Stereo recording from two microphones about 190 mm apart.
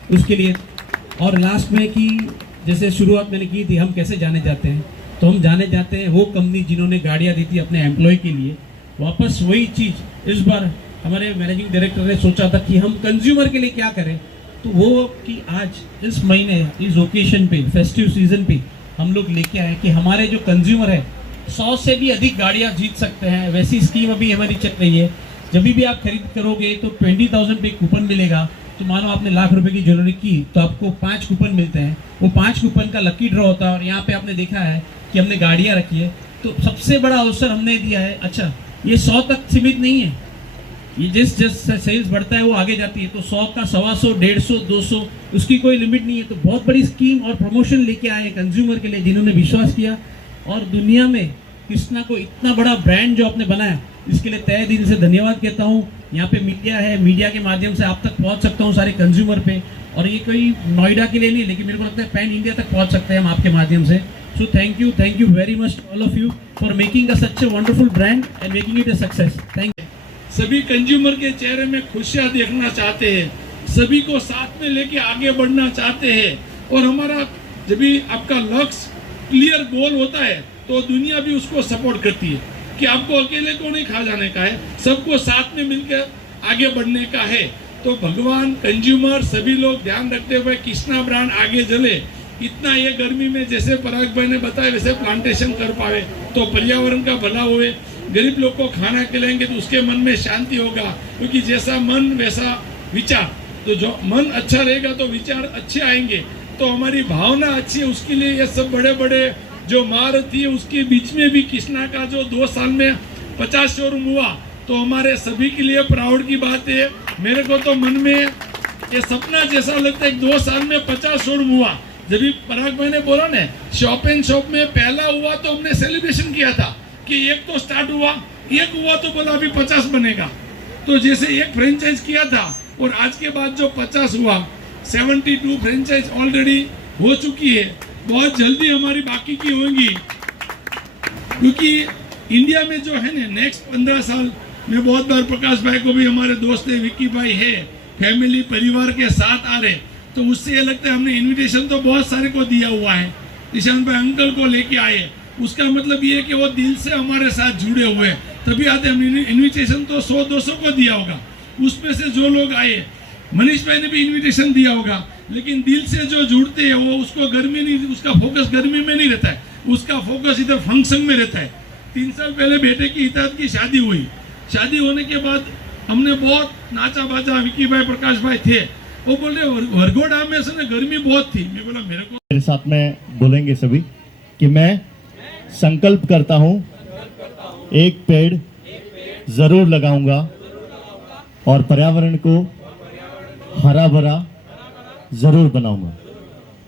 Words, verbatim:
उसके लिए। और लास्ट में कि जैसे शुरुआत मैंने की थी, हम कैसे जाने जाते हैं, तो हम जाने जाते हैं वो कंपनी जिन्होंने गाड़ियाँ दी थी अपने एम्प्लॉय के लिए, वापस वही चीज़ इस बार हमारे मैनेजिंग डायरेक्टर ने सोचा था कि हम कंज्यूमर के लिए क्या करें, तो वो कि आज इस महीने इस ओकेशन पे फेस्टिव सीजन पे हम लोग लेके आए कि हमारे जो कंज्यूमर है सौ से भी अधिक गाड़ियाँ जीत सकते हैं। वैसी स्कीम अभी हमारी चल रही है, जब भी आप खरीद करोगे तो ट्वेंटी थाउजेंड पे कूपन मिलेगा। तो मानो आपने लाख रुपए की ज्वेलरी की तो आपको पाँच कूपन मिलते हैं, वो पाँच कूपन का लकी ड्रॉ होता है। और यहाँ पे आपने देखा है कि हमने गाड़ियाँ रखी है, तो सबसे बड़ा अवसर हमने दिया है। अच्छा, ये सौ तक सीमित नहीं है, ये जिस जिस सेल्स बढ़ता है वो आगे जाती है, तो सौ का सवा सौ, डेढ़ सौ, दो सौ, उसकी कोई लिमिट नहीं है। तो बहुत बड़ी स्कीम और प्रमोशन लेके आए कंज्यूमर के लिए, जिन्होंने विश्वास किया। और दुनिया में कृष्णा को इतना बड़ा ब्रांड जो आपने बनाया, इसके लिए तहे दिल से धन्यवाद कहता हूँ। यहाँ पे मीडिया है, मीडिया के माध्यम से आप तक पहुँच सकता हूँ सारे कंज्यूमर पे, और ये कोई नोएडा के लिए नहीं, लेकिन मेरे को लगता है पैन इंडिया तक पहुँच सकते हैं हम आपके माध्यम से। So thank you, thank you very much all of you for making a such a wonderful brand and making it a success. Thank you. सभी कंज्यूमर के चेहरे में खुशियाँ देखना चाहते हैं, सभी को साथ में लेके आगे बढ़ना चाहते हैं, और हमारा जब भी आपका लक्ष्य क्लियर गोल होता है तो दुनिया भी उसको सपोर्ट करती है कि आपको अकेले को नहीं खा जाने का है, सबको साथ में मिलकर आगे बढ़ने का है। तो भगवान, कंज्यूमर सभी लोग ध्यान रखते हुए कृष्णा ब्रांड आगे चले, इतना ये गर्मी में जैसे पराग भाई ने बताया वैसे प्लांटेशन कर पाए तो पर्यावरण का भला हुए, गरीब लोग को खाना खिलाएंगे तो उसके मन में शांति होगा, क्योंकि जैसा मन वैसा विचार। तो जो मन अच्छा रहेगा तो विचार अच्छे आएंगे, तो हमारी भावना अच्छी है। उसके लिए ये सब बड़े बड़े जो महारथी है, उसके बीच में भी कृष्णा का जो दो साल में पचास शोरूम हुआ, तो हमारे सभी के लिए प्राउड की बात है। मेरे को तो मन में ये सपना जैसा लगता है, दो साल में पचास शोरूम हुआ। जब भी पराग भाई ने बोला ना शॉप एंड शॉप में पहला हुआ तो हमने सेलिब्रेशन किया था कि एक तो स्टार्ट हुआ, एक हुआ तो बोला अभी पचास बनेगा। तो जैसे एक फ्रेंचाइज किया था और आज के बाद जो पचास हुआ, बहत्तर फ्रेंचाइज ऑलरेडी हो चुकी है, बहुत जल्दी हमारी बाकी की होंगी। क्योंकि इंडिया में जो है ना नेक्स्ट पंद्रह साल में, बहुत बार प्रकाश भाई को भी हमारे दोस्त है, विक्की भाई है, फैमिली परिवार के साथ आ रहे, तो उससे ये लगता है हमने इन्विटेशन तो बहुत सारे को दिया हुआ है। निशांत भाई अंकल को लेके आए, उसका मतलब ये है कि वो दिल से हमारे साथ जुड़े हुए, तभी आते। हमने इन्विटेशन तो सौ दो सौ को दिया होगा, उसमें से जो लोग आए, मनीष भाई ने भी इन्विटेशन दिया होगा, लेकिन दिल से जो जुड़ते हैं वो उसको गर्मी नहीं, उसका फोकस गर्मी में नहीं रहता है, उसका फोकस इधर फंक्शन में रहता है। तीन साल पहले बेटे की इताद की शादी हुई, शादी होने के बाद हमने बहुत नाचा बाजा, विक्की भाई प्रकाश भाई थे, वो बोल रहे वरगोड़ा में से गर्मी बहुत थी। मैं बोला मेरे को मेरे साथ में बोलेंगे सभी कि मैं संकल्प करता हूँ एक पेड़ जरूर लगाऊंगा और पर्यावरण को हरा भरा जरूर बनाऊंगा।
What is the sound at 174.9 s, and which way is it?
A man's voice, 65° left (ahead or behind).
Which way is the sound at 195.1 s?
60° left (ahead or behind).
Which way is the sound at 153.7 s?
65° left (ahead or behind).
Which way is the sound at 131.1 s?
65° left (ahead or behind).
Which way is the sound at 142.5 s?
60° left (ahead or behind).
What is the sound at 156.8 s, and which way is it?
A man's voice, 65° left (ahead or behind).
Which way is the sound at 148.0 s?
65° left (ahead or behind).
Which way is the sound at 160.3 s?
65° left (ahead or behind).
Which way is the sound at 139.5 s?
60° left (ahead or behind).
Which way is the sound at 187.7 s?
45° left (ahead or behind).